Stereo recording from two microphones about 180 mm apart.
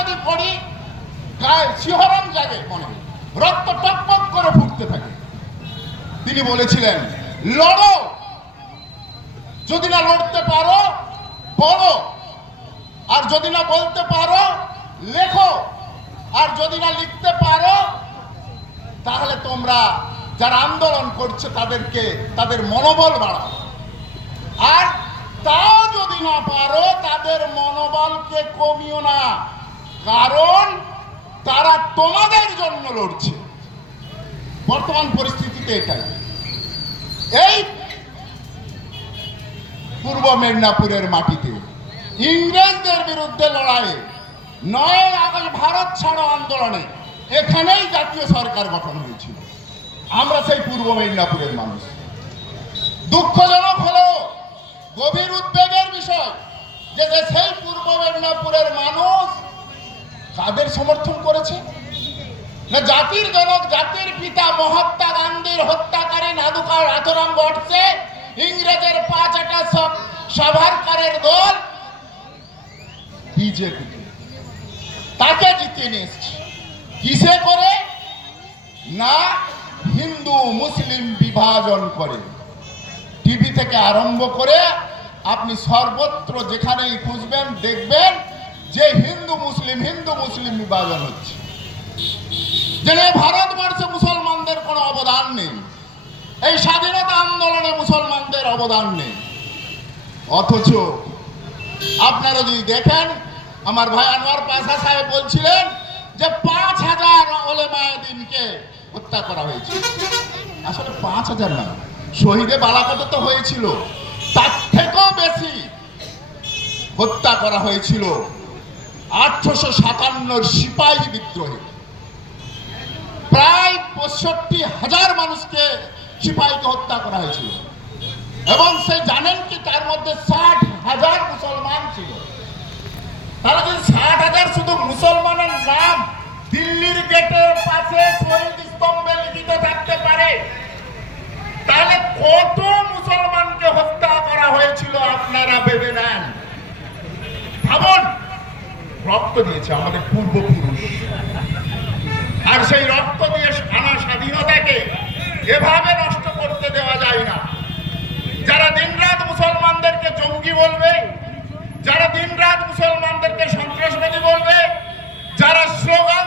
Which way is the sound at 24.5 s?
35° left (ahead or behind).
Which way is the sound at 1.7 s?
30° left (ahead or behind).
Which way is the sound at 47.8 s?
35° left (ahead or behind).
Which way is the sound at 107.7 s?
30° left (ahead or behind).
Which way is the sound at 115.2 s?
30° left (ahead or behind).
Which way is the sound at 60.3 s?
30° left (ahead or behind).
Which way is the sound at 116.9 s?
30° left (ahead or behind).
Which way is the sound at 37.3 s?
30° left (ahead or behind).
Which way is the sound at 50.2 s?
35° left (ahead or behind).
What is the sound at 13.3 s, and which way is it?
Speech, 30° left (ahead or behind).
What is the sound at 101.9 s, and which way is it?
A man's voice, 30° left (ahead or behind).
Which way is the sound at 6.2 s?
30° left (ahead or behind).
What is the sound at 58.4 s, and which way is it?
Speech, 30° left (ahead or behind).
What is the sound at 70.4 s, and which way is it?
Speech, 30° left (ahead or behind).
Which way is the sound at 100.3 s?
30° left (ahead or behind).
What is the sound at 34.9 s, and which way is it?
Speech, 30° left (ahead or behind).